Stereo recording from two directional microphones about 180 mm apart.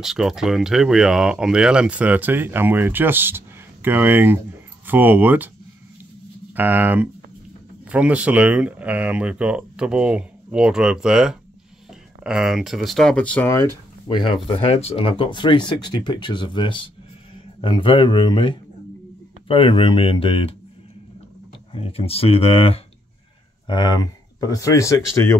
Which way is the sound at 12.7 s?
Centre (ahead or behind).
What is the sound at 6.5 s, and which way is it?
Speech, 10° right (ahead or behind).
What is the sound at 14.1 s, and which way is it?
Speech, 30° left (ahead or behind).